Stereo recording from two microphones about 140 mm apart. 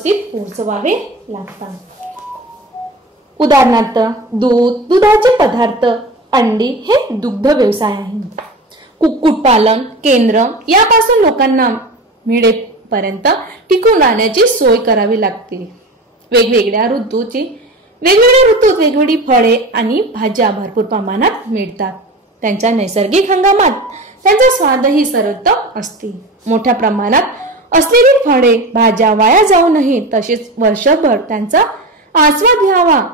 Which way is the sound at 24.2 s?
70° right (ahead or behind).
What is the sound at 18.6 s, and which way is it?
A woman's voice, 75° right (ahead or behind).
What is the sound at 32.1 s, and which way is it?
A woman's voice, 85° right.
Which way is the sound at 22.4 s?
55° right (ahead or behind).